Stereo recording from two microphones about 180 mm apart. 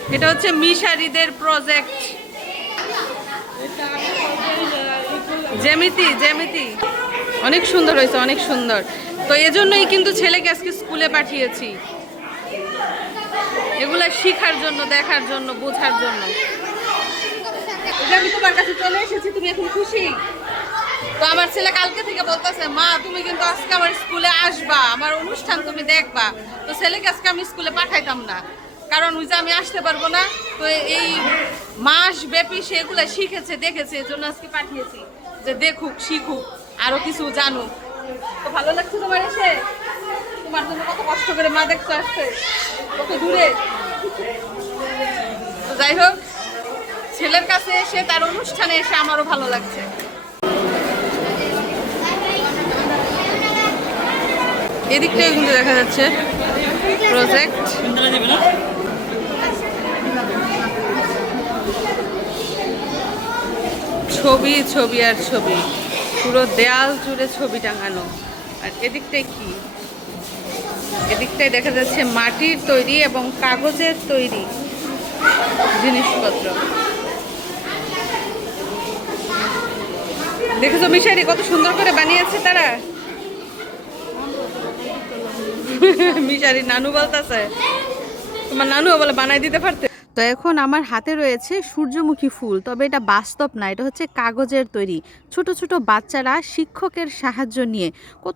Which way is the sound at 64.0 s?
Centre (ahead or behind).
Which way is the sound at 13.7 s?
10° left (ahead or behind).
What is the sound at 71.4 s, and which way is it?
Speech, 5° left (ahead or behind).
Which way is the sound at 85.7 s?
15° left (ahead or behind).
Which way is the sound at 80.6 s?
10° left (ahead or behind).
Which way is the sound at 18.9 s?
5° right (ahead or behind).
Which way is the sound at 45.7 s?
Centre (ahead or behind).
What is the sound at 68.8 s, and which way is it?
Speech, 5° left (ahead or behind).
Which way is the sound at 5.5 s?
5° left (ahead or behind).